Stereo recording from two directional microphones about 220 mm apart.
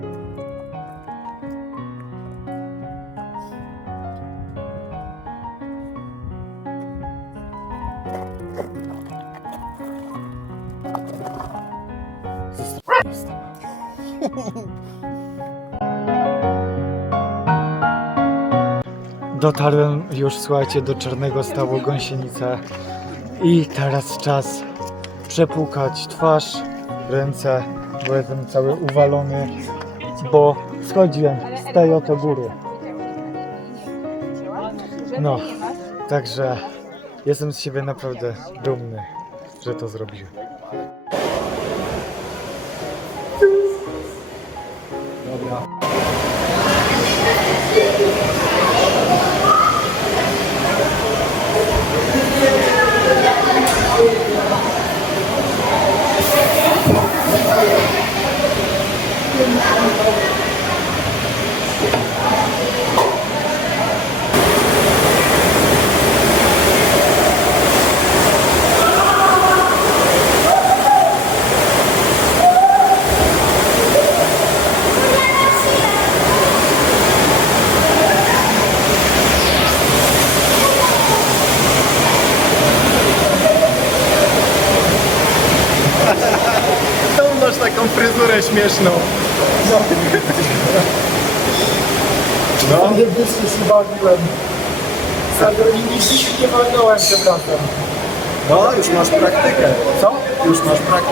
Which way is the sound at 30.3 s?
Centre (ahead or behind).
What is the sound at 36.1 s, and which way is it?
Speech, centre (ahead or behind).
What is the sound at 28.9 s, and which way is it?
Speech, 20° right (ahead or behind).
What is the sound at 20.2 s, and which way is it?
Speech, centre (ahead or behind).